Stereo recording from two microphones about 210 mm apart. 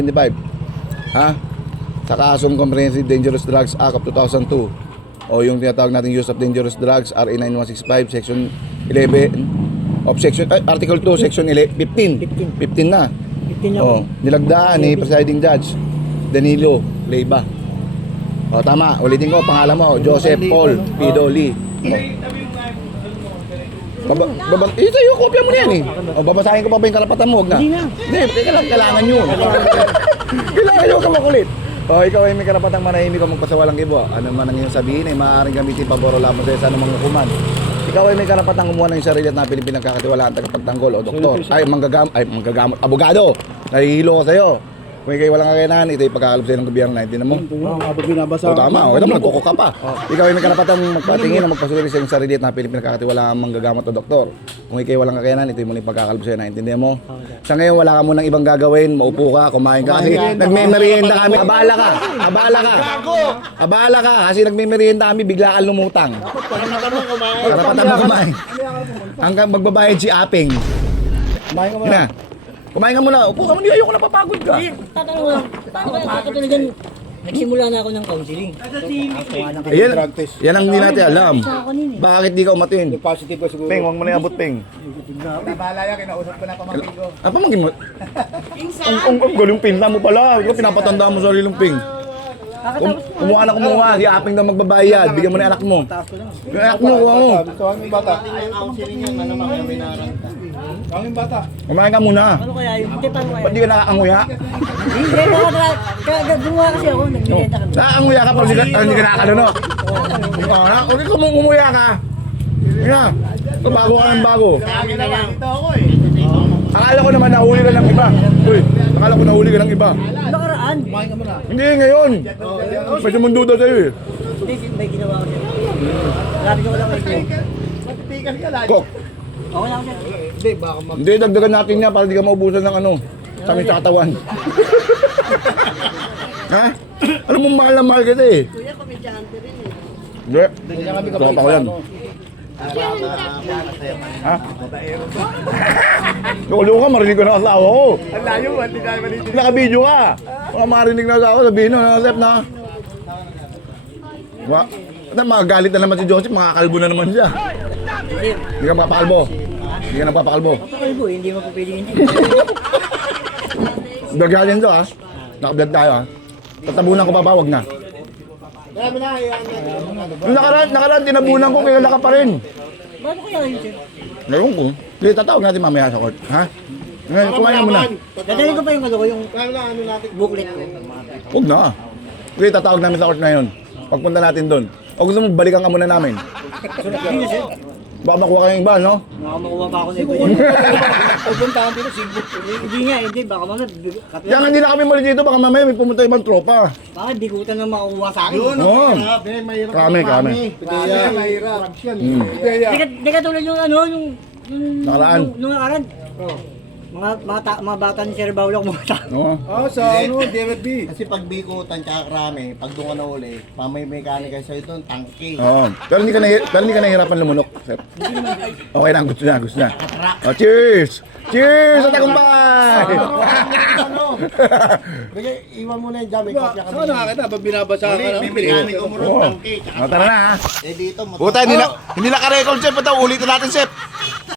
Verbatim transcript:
twenty-five. Ha? Sa kasong Comprehensive Dangerous Drugs Act of two thousand two o yung tinatawag natin Use of Dangerous Drugs R A nine one six five Section eleven of Section uh, Article two Section fifteen. fifteen na. fifteen oh, nilagdaan ni Presiding Judge Danilo Leyva. O tama, ulitin ko pangalan mo, Joseph Paul Pido Lee. Baba, baba, ito yung kopya mo na yan eh. O, babasahin ko pa ba yung karapatan mo? Huwag na. Hindi na. Hindi, kailangan, kailangan yun. Kailangan yun ka makulit. O, ikaw ay may karapatang manahimik o magpasawalang ibo. Ano man ang iyong sabihin ay maaaring gamitin pabor o lamang sa isa ng mga hukuman. Ikaw ay may karapatang kumuha ng sarili at napili pinagkakatiwalaan tagapagtanggol o doktor. Ay, manggagam, ay, manggagamot, abogado. Nahihilo ko sa'yo. Kung ikaw walang kakayanan, ito ay pagkakalap sa'yo ng gobyerno na hindi na mo. O tama, o ito mo, nagkuko ka pa. Ikaw ay may karapatang magpatingin o magpasuri sa iyong sarili at napili pinagkakatiwalaan manggagamot o doktor. Kung ikaw walang kakayanan, ito ay muli pagkakalap sa'yo na intindihan mo. Sa ngayon, wala ka munang ibang gagawin, maupo ka, kumain ka kasi nagme-merienda kami. Abala ka, abala ka. Abala ka kasi nagme-merienda kami, bigla ka lumutang. Karapatan mo kumain. Hanggang magbabayad si Apeng. Kumain ka muna. Kumain ka muna. Upo ka muna. Ayoko napapagod ka. Tatanong lang. Paano kaya kakatulagan? Nagsimula na ako ng counseling. Ayan, yan ang hindi natin alam. Bakit di ka umatin? Positive ka siguro. Peng, huwag mo na iabot, Peng. Nabahala yan, kinausap ko na pamangkin ko. Ah, pamangkin mo? Ang galing pinta mo pala. Ikaw pinapatanda mo sa sariling Peng. Kumuha na kumuha, si Apeng daw magbabayad. Bigyan mo na anak mo. Yung anak mo, kuha mo. Ang yung bata. Ano mga binaranta? Ang yung bata. Kumain ka muna. Ano kaya yun? Ba't di ka nakakanguya? Hindi, kaya gumawa kasi ako. Nagmirienda kami. Nakakanguya ka pero hindi ka nakakalunok. Huwag ka mong umuya ka. Yan. Bago ka ng bago. Akala ko naman nahuli ka ng iba. Uy, akala ko nahuli ka ng iba. Nakaraan. Kumain ka muna. Hindi, ngayon. Medyo munduda sa'yo eh. Hindi, may ginawa ko siya. Lati ko wala kayo. Matitikas ka lagi. Kok. Okay lang siya. Hindi, baka mag... Hindi, dagdagan natin niya para di ka maubusan ng ano. Kami sa katawan. Ha? Alam mo, mahal na mahal kita eh. Kuya, komedyante rin eh. Hindi. Tropa ko yan. Ha? Nakulo ka, marinig ko na asawa ko. Ang layo, hindi tayo marinig. Naka-video ka. Baka marinig na asawa, sabihin na, Sep na. Ba? Magalit na naman si Joseph, makakalbo na naman siya. Hindi ka mapakalbo. Hindi ka napapakalbo. Mapakalbo, hindi mapapili hindi. Dagyan to ha. Nakablog tayo ha. Tatabunan ko pa ba? Wag na. Nakaraan, nakaraan, tinabunan ko, kaya laka pa rin. Ba't kaya yun, sir? Ngayon ko. Sige, tatawag natin mamaya sa court. Ha? Ngayon, kumain mo na. Dadalhin ko pa yung ano ko, yung booklet ko. Huwag na. Sige, tatawag namin sa court ngayon. Pagpunta natin doon. O gusto mo, balikan ka muna namin. Hindi, sir. Baka makuha kayong iba, no? Baka makuha pa ako na iba. Pagpuntahan dito, sigbuk. Hindi nga, hindi. Baka mamaya... Yan, hindi na kami mali dito. Baka mamaya may pumunta ibang tropa. Bakit? Bigutan na makuha sa akin. Oo. Kami, kami. Mahirap. Hindi ka tulad yung ano, yung... Nakaraan. Nung nakaraan. Mga mga bata ni Sir Baulok mga tao. Oo, sa ano, D M B. Kasi pag bigutan tsaka krami, pag doon ka na uli, pamay mekanika sa'yo doon, tangke. Oo. Pero hindi ka pero hindi ka nahihirapan lumunok, Sir. Okay na, gusto na, gusto na. Oh, cheers! Cheers sa tagumpay! Ano? Bigay, iwan mo na yung dyan, may kopya kami. Saan nakakita? Pag binabasa ka na? May mekaniko mo rin, tangke. Tara na ha. Eh dito, puta, hindi na ka-record, Chef. Ito, ulitin natin, Chef.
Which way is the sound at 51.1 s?
50° left (ahead or behind).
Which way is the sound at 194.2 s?
70° left (ahead or behind).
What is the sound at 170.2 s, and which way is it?
A man's voice, 70° left (ahead or behind).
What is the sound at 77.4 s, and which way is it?
A man's voice, 55° left (ahead or behind).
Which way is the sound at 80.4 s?
80° left.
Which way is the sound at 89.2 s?
45° left (ahead or behind).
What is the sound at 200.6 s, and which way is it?
A man's voice, 20° left (ahead or behind).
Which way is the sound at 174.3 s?
70° left (ahead or behind).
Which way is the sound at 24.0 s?
55° left (ahead or behind).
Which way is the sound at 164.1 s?
65° left (ahead or behind).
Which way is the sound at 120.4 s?
25° left (ahead or behind).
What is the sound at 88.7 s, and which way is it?
A man's voice, 35° left (ahead or behind).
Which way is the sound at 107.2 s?
65° left (ahead or behind).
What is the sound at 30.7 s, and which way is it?
Speech, 50° left (ahead or behind).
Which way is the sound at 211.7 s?
50° left (ahead or behind).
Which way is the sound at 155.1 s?
70° left (ahead or behind).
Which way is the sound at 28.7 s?
55° left (ahead or behind).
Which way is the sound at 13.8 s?
45° left (ahead or behind).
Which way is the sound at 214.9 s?
65° left (ahead or behind).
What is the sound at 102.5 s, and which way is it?
Speech, 30° left (ahead or behind).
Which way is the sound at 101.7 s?
65° left (ahead or behind).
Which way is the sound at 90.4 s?
60° left (ahead or behind).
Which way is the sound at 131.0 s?
65° left (ahead or behind).